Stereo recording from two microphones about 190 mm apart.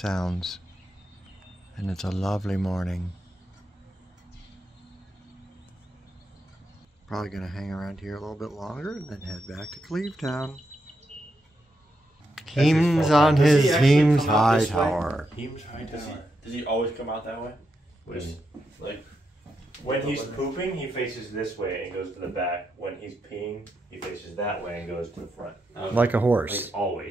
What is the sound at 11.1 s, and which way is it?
Bird, 35° right (ahead or behind).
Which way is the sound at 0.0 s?
Centre (ahead or behind).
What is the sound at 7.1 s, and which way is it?
Speech, centre (ahead or behind).